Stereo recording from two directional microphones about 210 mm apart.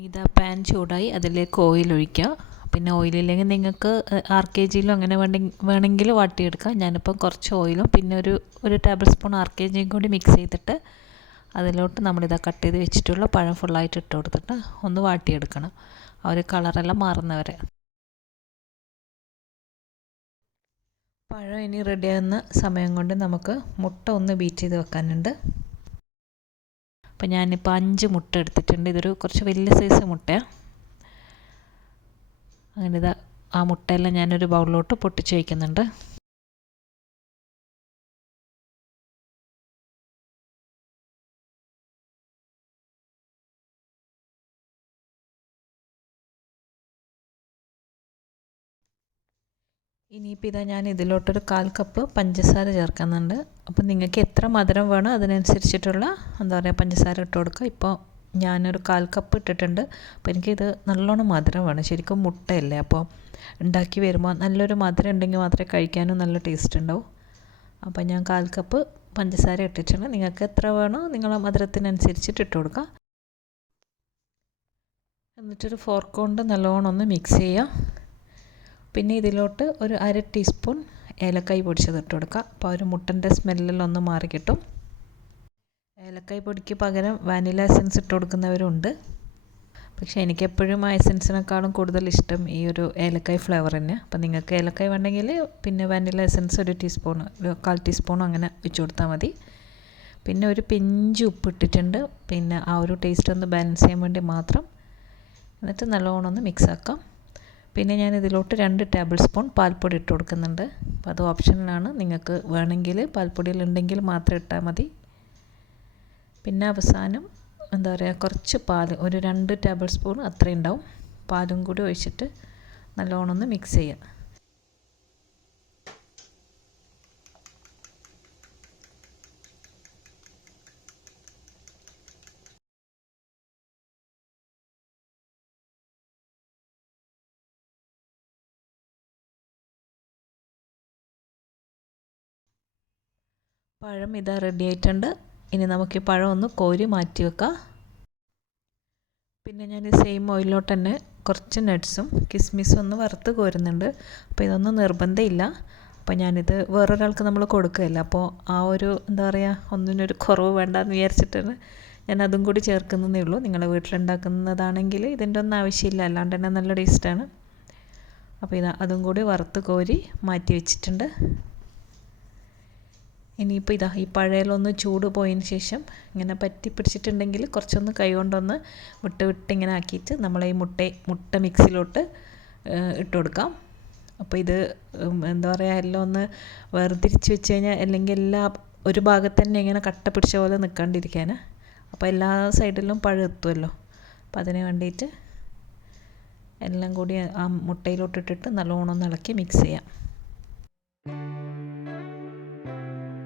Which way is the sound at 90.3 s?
45° left (ahead or behind).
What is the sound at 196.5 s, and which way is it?
Speech, 45° left (ahead or behind).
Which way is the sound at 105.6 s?
45° left (ahead or behind).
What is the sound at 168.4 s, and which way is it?
Speech, 45° left (ahead or behind).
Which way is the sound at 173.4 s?
45° left (ahead or behind).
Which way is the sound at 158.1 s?
45° left (ahead or behind).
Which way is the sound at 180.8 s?
45° left (ahead or behind).